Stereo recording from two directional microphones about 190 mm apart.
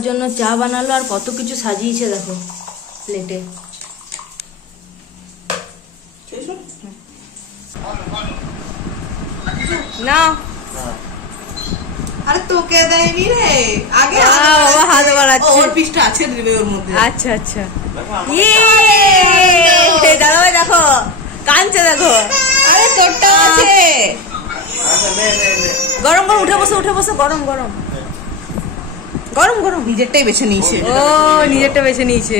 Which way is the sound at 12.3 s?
65° right (ahead or behind).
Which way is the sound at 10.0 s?
5° right (ahead or behind).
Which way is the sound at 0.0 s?
5° left (ahead or behind).